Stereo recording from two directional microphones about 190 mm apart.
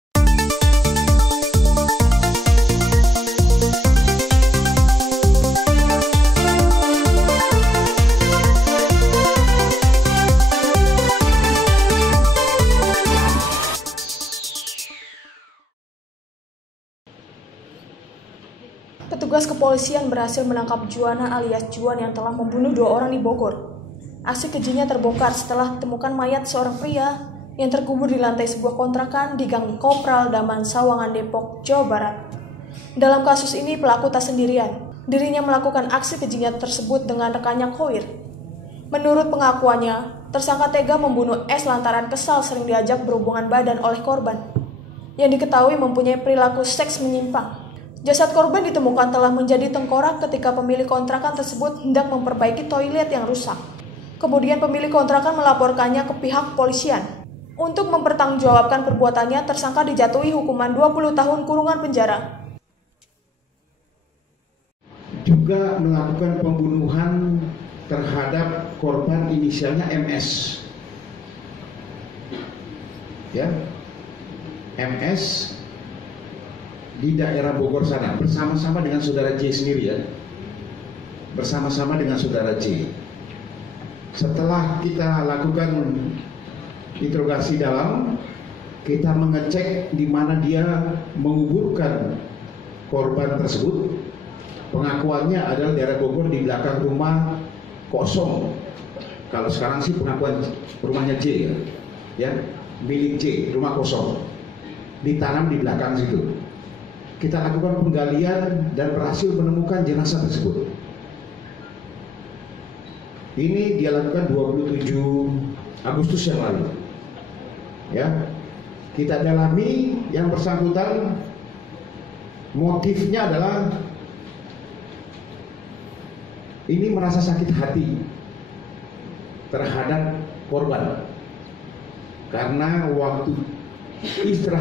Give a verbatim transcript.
Petugas kepolisian berhasil menangkap Juana alias Juan yang telah membunuh dua orang di Bogor. Aksi kejinya terbongkar setelah ditemukan mayat seorang pria yang terkubur di lantai sebuah kontrakan di Gang Kopral Daman Sawangan, Depok, Jawa Barat. Dalam kasus ini pelaku tak sendirian. Dirinya melakukan aksi kejinya tersebut dengan rekannya Khoir. Menurut pengakuannya, tersangka tega membunuh S lantaran kesal sering diajak berhubungan badan oleh korban yang diketahui mempunyai perilaku seks menyimpang. Jasad korban ditemukan telah menjadi tengkorak ketika pemilik kontrakan tersebut hendak memperbaiki toilet yang rusak. Kemudian pemilik kontrakan melaporkannya ke pihak kepolisian. Untuk mempertanggungjawabkan perbuatannya, tersangka dijatuhi hukuman dua puluh tahun kurungan penjara. Juga melakukan pembunuhan terhadap korban inisialnya M S. Ya, M S di daerah Bogor sana bersama-sama dengan saudara J sendiri ya, bersama-sama dengan saudara J. Setelah kita lakukan interogasi dalam, kita mengecek di mana dia menguburkan korban tersebut. Pengakuannya adalah daerah Bogor di belakang rumah kosong. Kalau sekarang sih pengakuan rumahnya J ya, ya milik J, rumah kosong, ditanam di belakang situ. Kita lakukan penggalian dan berhasil menemukan jenazah tersebut. Ini dia lakukan dua puluh tujuh Agustus yang lalu. Ya, kita dalami yang bersangkutan, motifnya adalah ini merasa sakit hati terhadap korban karena waktu istirahat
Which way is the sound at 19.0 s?
20° left (ahead or behind).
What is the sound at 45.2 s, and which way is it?
A woman's voice, 20° left (ahead or behind).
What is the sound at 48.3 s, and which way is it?
A woman's voice, 20° left (ahead or behind).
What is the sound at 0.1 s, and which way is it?
Music, centre (ahead or behind).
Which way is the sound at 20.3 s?
20° left (ahead or behind).